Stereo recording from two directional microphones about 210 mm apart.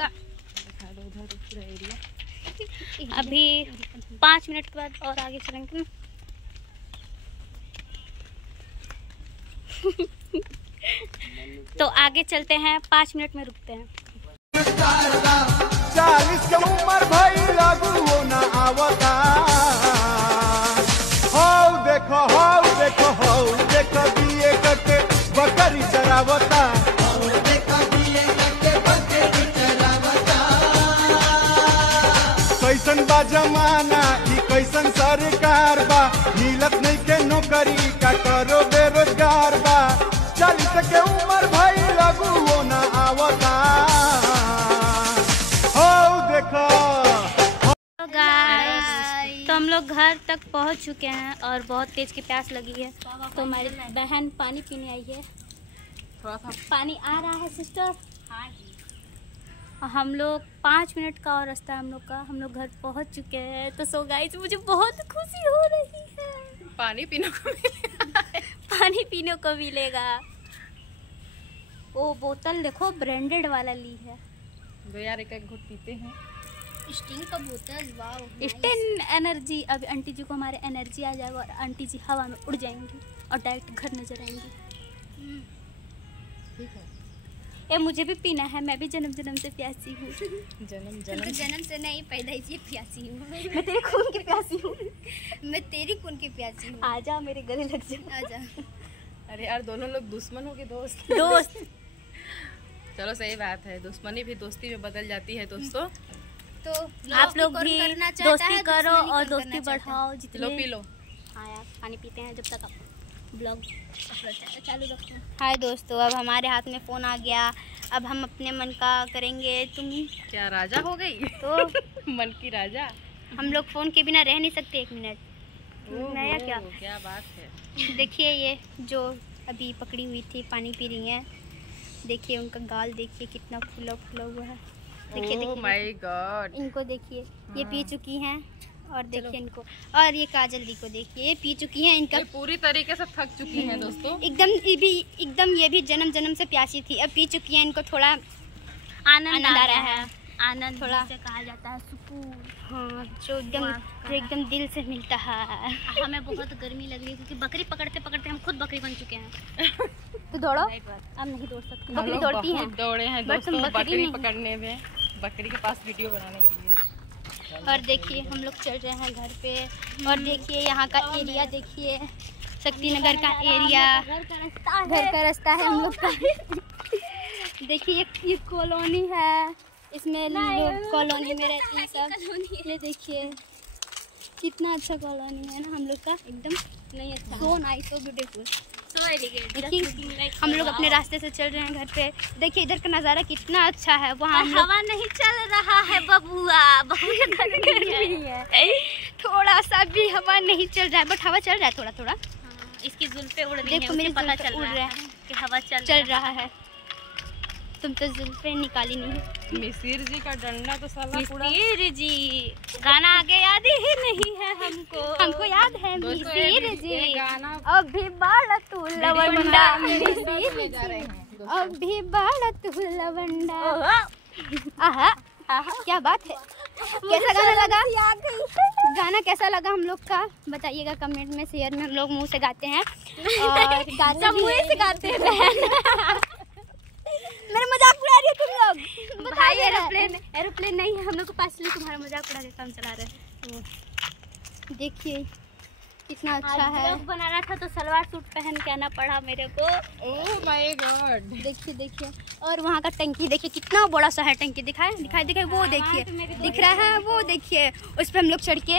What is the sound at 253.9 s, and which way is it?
Speech, 15° right (ahead or behind).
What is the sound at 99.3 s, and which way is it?
A woman's voice, 5° right (ahead or behind).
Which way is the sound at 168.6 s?
15° left (ahead or behind).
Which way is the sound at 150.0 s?
5° right (ahead or behind).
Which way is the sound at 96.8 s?
35° left (ahead or behind).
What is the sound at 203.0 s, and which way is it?
Speech, 25° left (ahead or behind).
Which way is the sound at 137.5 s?
30° right (ahead or behind).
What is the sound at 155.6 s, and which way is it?
Speech, 5° right (ahead or behind).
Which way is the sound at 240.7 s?
15° right (ahead or behind).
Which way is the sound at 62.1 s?
30° left (ahead or behind).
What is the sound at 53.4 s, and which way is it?
A woman's voice, 25° left (ahead or behind).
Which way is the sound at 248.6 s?
30° right (ahead or behind).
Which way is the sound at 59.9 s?
10° left (ahead or behind).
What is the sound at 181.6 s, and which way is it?
A woman's voice, 45° left (ahead or behind).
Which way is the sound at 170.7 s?
25° left (ahead or behind).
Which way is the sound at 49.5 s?
30° left (ahead or behind).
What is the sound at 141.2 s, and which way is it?
A woman's voice, 20° left (ahead or behind).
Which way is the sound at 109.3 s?
10° left (ahead or behind).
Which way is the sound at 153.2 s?
10° right (ahead or behind).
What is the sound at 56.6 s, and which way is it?
A woman's voice, 20° left (ahead or behind).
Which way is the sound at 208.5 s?
5° right (ahead or behind).